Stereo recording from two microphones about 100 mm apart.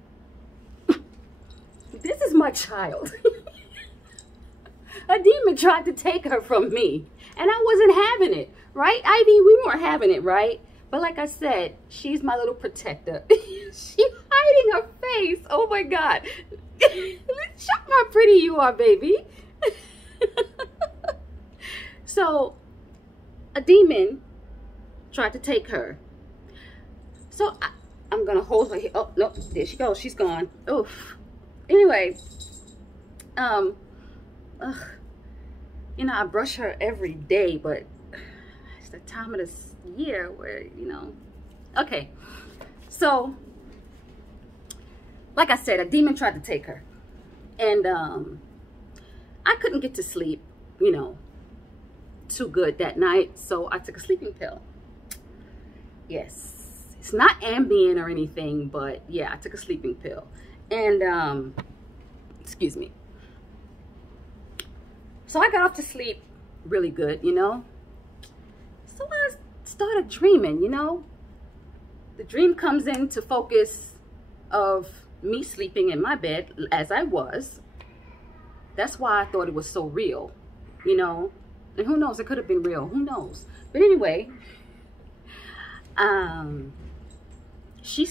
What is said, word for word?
This is my child. A demon tried to take her from me, and I wasn't having it, right? Ivy, we weren't having it, right? But like I said, she's my little protector. She's hiding her face. Oh my God. Show how pretty you are, baby. So a demon tried to take her. So I, I'm going to hold her here. Oh, no, there she goes. She's gone. Oof. Anyway, um, ugh, you know, I brush her every day, but it's the time of the year where, you know, okay. So, like I said, a demon tried to take her, and um, I couldn't get to sleep, you know, too good that night, so I took a sleeping pill. Yes, it's not Ambien or anything, but yeah, I took a sleeping pill. And, um, excuse me. So I got off to sleep really good, you know. So I started dreaming, you know. The dream comes into focus of me sleeping in my bed as I was. That's why I thought it was so real, you know. And who knows, it could have been real. Who knows? But anyway, um, she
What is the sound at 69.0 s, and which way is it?
A woman's voice, 10° left (ahead or behind).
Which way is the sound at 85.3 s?
15° left (ahead or behind).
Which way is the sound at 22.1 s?
10° left (ahead or behind).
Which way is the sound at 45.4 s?
20° left (ahead or behind).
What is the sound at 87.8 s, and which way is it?
A woman's voice, 10° left (ahead or behind).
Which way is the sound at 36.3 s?
Centre (ahead or behind).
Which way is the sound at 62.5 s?
20° left (ahead or behind).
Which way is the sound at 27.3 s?
5° left (ahead or behind).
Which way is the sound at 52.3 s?
10° left (ahead or behind).